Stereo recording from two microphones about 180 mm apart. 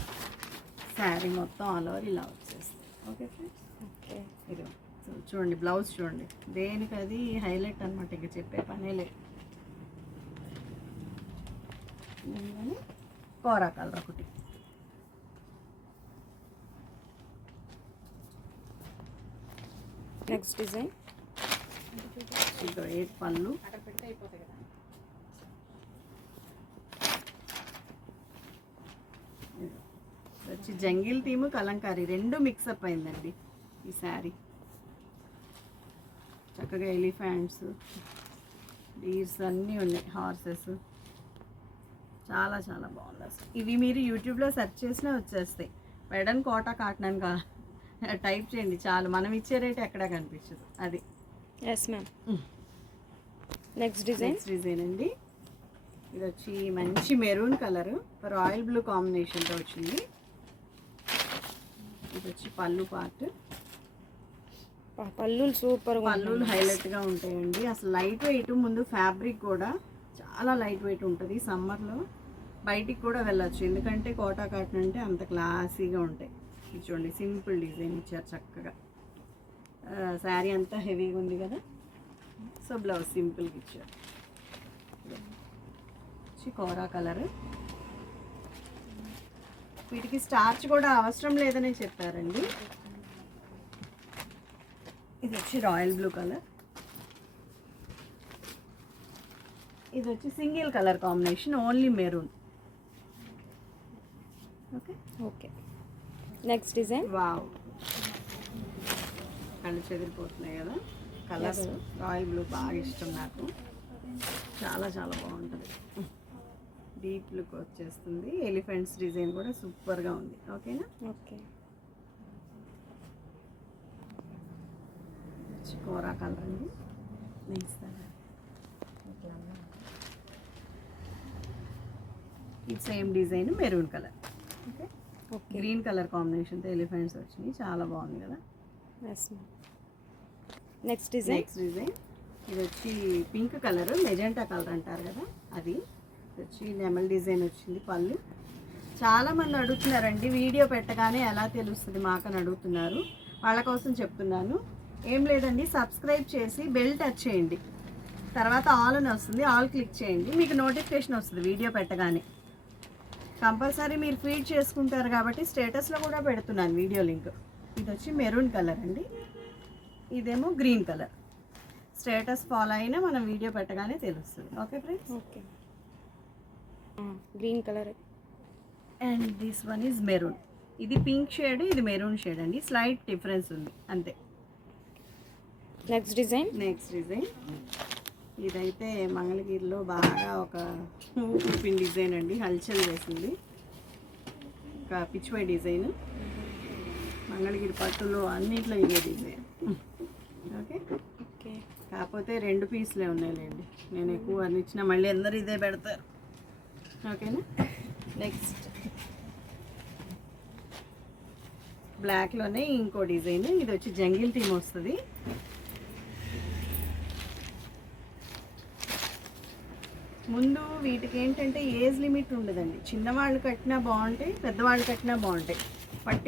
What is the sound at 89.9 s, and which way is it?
Speech, centre (ahead or behind).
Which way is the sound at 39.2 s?
5° left (ahead or behind).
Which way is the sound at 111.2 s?
Centre (ahead or behind).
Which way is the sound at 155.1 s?
10° right (ahead or behind).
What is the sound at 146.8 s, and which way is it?
A woman's voice, centre (ahead or behind).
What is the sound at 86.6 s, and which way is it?
Speech, 5° left (ahead or behind).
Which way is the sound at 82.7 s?
5° right (ahead or behind).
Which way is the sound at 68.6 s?
5° left (ahead or behind).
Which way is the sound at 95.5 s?
5° left (ahead or behind).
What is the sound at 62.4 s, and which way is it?
A woman's voice, centre (ahead or behind).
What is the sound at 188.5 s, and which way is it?
Speech, centre (ahead or behind).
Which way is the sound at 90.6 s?
5° left (ahead or behind).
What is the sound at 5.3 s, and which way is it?
Speech, 5° left (ahead or behind).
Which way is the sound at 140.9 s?
5° left (ahead or behind).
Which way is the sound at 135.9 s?
5° left (ahead or behind).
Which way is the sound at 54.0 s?
5° left (ahead or behind).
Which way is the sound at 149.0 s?
5° left (ahead or behind).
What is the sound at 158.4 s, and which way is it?
A woman's voice, centre (ahead or behind).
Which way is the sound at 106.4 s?
10° left (ahead or behind).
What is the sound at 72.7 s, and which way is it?
Speech, 5° left (ahead or behind).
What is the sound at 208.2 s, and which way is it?
A woman's voice, 5° right (ahead or behind).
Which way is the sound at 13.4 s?
5° left (ahead or behind).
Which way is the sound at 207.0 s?
5° right (ahead or behind).